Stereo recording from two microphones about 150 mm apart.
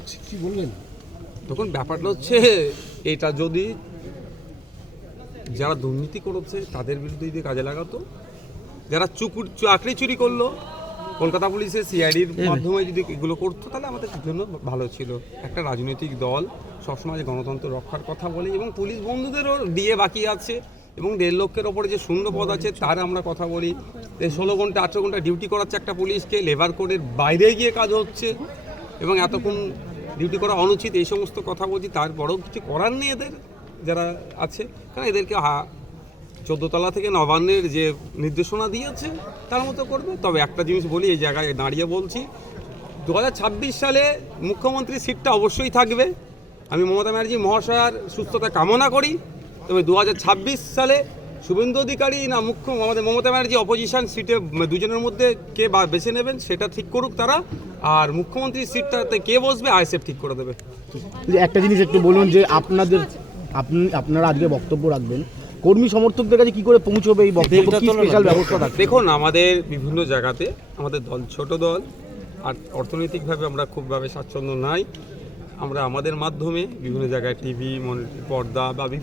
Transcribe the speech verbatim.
কি বললেন? তখন ব্যাপারটা হচ্ছে এটা যদি যারা দুর্নীতি করেছে তাদের বিরুদ্ধে যদি কাজে লাগাতো, যারা চুকুর চাকরি চুরি করলো কলকাতা পুলিশের সিআইডির মাধ্যমে যদি এগুলো করতো তাহলে আমাদের জন্য ভালো ছিল। একটা রাজনৈতিক দল সবসময় গণতন্ত্র রক্ষার কথা বলে এবং পুলিশ বন্ধুদেরও দিয়ে বাকি আছে এবং দেড় লক্ষের ওপরে যে শূন্য পদ আছে তার আমরা কথা বলি। ষোলো ঘন্টা আঠেরো ঘন্টা ডিউটি করাচ্ছে একটা পুলিশকে, লেবার কোডের বাইরে গিয়ে কাজ হচ্ছে এবং এতক্ষণ ডিউটি করা অনুচিত, এই সমস্ত কথা বলছি। তারপরেও কিছু করার নেই এদের যারা আছে, কারণ এদেরকে হা চোদ্দোতলা থেকে নবান্নের যে নির্দেশনা দিয়েছে তার মতো করবে। তবে একটা জিনিস বলি, এই জায়গায় দাঁড়িয়ে বলছি, দু হাজার ছাব্বিশ সালে মুখ্যমন্ত্রীর সিটটা অবশ্যই থাকবে। আমি মমতা ব্যানার্জি মহাশয়ার সুস্থতা কামনা করি। তবে দু হাজার ছাব্বিশ সালে শুভেন্দু অধিকারী না মুখ্য আমাদের মমতা ব্যানার্জি অপোজিশন সিটে দুজনের মধ্যে কে বা বেছে নেবেন সেটা ঠিক করুক তারা, আর মুখ্যমন্ত্রীর সিটটাতে কে বসবে আইএসএফ ঠিক করে দেবে। একটা জিনিস একটু বলুন যে আপনাদের আপনি আপনারা আজকে বক্তব্য রাখবেন, কর্মী সমর্থকদের কাছে কী করে পৌঁছবে এই বক্তব্য, কি স্পেশাল ব্যবস্থা থাকবে? দেখুন, আমাদের বিভিন্ন জায়গাতে আমাদের দল ছোট দল আর অর্থনৈতিকভাবে আমরা খুবভাবে স্বাচ্ছন্দ্য নাই। আমরা আমাদের মাধ্যমে বিভিন্ন জায়গায় টিভি পর্দা বা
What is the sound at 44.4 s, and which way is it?
A man's voice, 20° left (ahead or behind).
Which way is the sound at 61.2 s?
25° right (ahead or behind).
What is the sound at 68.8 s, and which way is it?
A man's voice, 15° left (ahead or behind).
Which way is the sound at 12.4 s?
35° left (ahead or behind).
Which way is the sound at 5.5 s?
15° left (ahead or behind).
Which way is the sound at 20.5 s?
20° left (ahead or behind).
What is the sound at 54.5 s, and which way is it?
A man's voice, 20° left (ahead or behind).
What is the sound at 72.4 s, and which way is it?
A man's voice, 15° left (ahead or behind).